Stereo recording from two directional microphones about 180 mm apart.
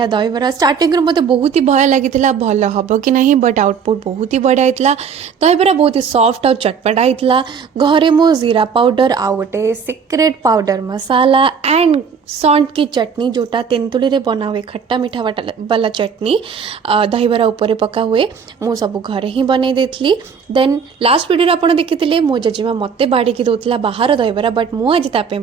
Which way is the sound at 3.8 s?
35° right (ahead or behind).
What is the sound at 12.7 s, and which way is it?
Speech, 25° right (ahead or behind).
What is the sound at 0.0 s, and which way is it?
Speech, 25° right (ahead or behind).